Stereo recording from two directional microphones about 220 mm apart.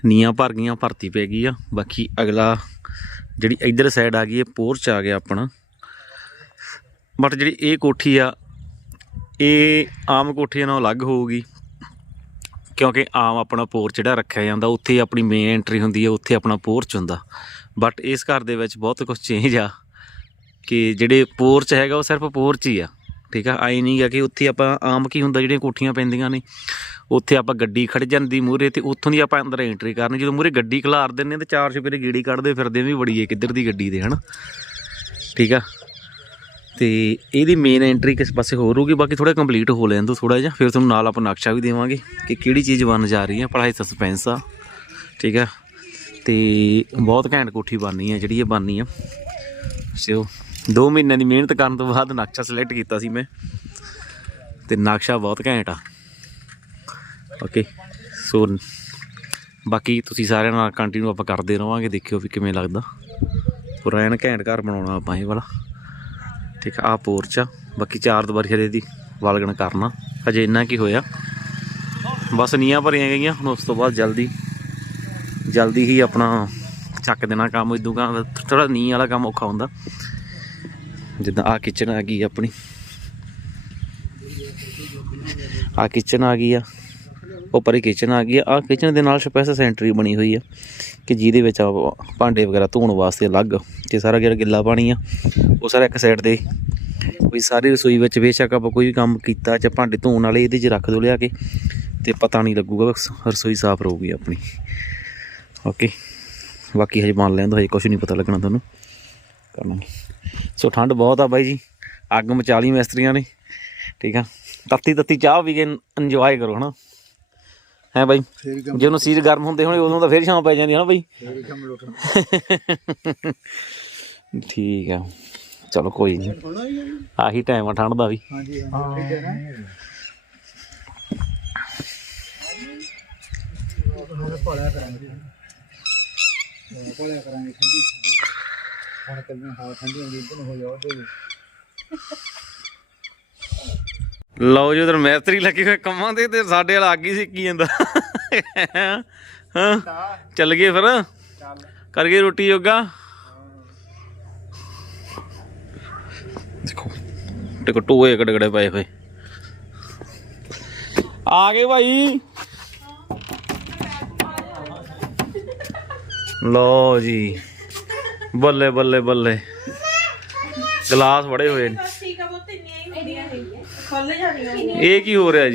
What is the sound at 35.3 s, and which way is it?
Speech, 5° right (ahead or behind).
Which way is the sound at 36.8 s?
Centre (ahead or behind).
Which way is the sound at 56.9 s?
10° right (ahead or behind).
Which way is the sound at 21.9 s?
5° right (ahead or behind).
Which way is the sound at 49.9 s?
15° right (ahead or behind).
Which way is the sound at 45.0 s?
5° right (ahead or behind).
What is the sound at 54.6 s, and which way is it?
Speech, 15° right (ahead or behind).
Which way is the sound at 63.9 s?
40° left (ahead or behind).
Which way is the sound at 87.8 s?
10° right (ahead or behind).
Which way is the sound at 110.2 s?
30° right (ahead or behind).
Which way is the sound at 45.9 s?
15° right (ahead or behind).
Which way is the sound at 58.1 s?
5° right (ahead or behind).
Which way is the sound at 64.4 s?
25° left (ahead or behind).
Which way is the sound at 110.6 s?
20° right (ahead or behind).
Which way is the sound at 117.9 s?
10° right (ahead or behind).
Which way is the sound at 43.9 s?
10° right (ahead or behind).